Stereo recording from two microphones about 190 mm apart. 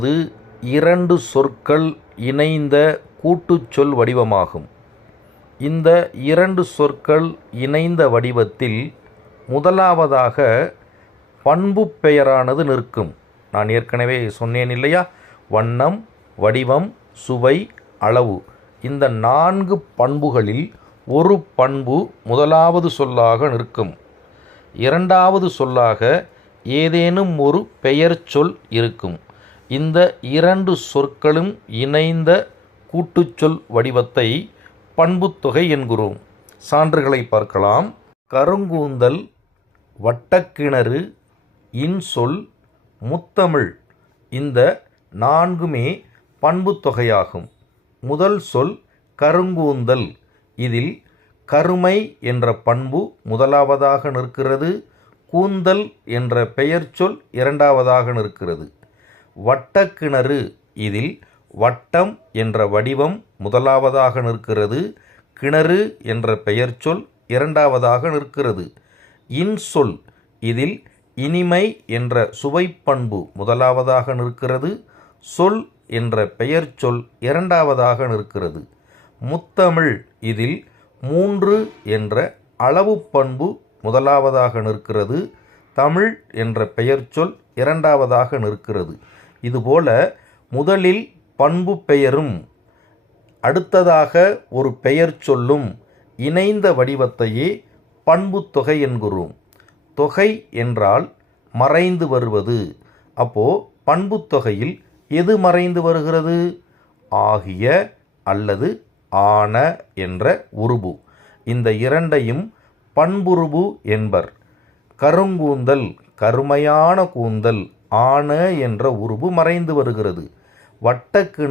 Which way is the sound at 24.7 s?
5° left (ahead or behind).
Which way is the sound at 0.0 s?
Centre (ahead or behind).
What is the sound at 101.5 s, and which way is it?
A man's voice, 15° left (ahead or behind).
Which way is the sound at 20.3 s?
10° left (ahead or behind).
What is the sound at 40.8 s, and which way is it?
Speech, 10° left (ahead or behind).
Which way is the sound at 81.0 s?
10° left (ahead or behind).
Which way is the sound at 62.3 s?
10° left (ahead or behind).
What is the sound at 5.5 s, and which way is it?
Speech, 5° left (ahead or behind).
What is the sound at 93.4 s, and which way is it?
Speech, 15° left (ahead or behind).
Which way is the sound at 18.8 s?
5° left (ahead or behind).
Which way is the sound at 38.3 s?
10° left (ahead or behind).